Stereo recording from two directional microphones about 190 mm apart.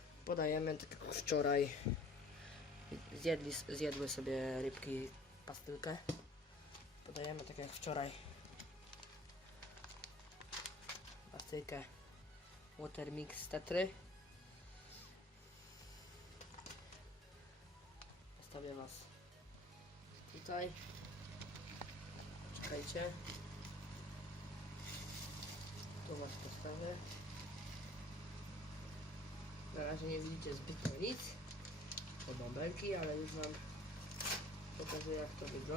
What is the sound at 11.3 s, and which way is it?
Speech, 15° left (ahead or behind).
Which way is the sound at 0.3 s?
50° left (ahead or behind).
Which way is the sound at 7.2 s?
30° left (ahead or behind).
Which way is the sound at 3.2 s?
Centre (ahead or behind).